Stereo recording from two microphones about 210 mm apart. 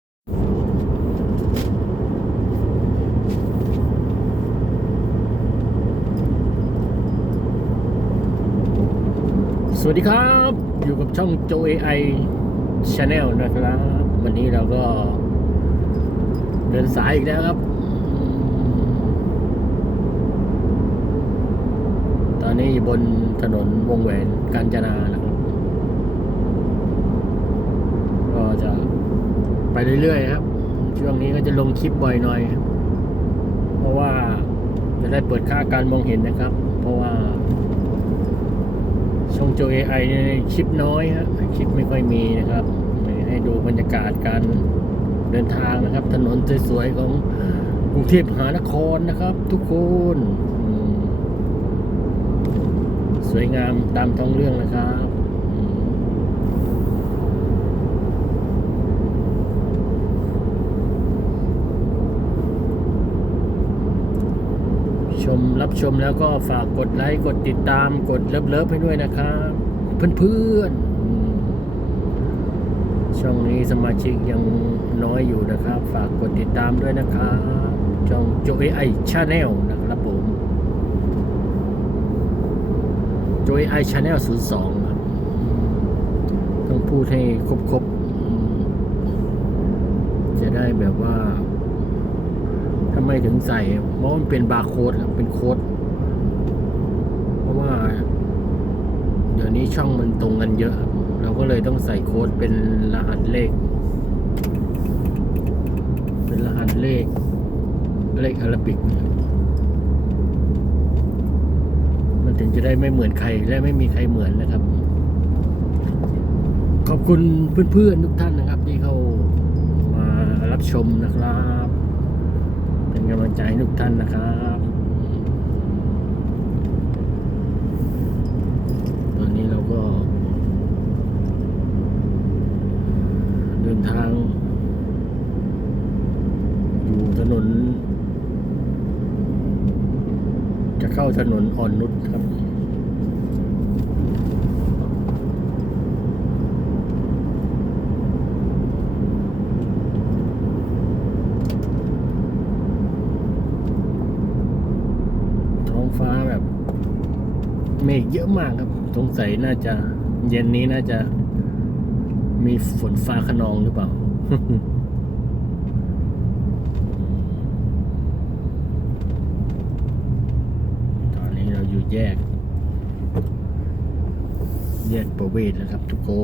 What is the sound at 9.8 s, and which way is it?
Speech, 50° right (ahead or behind).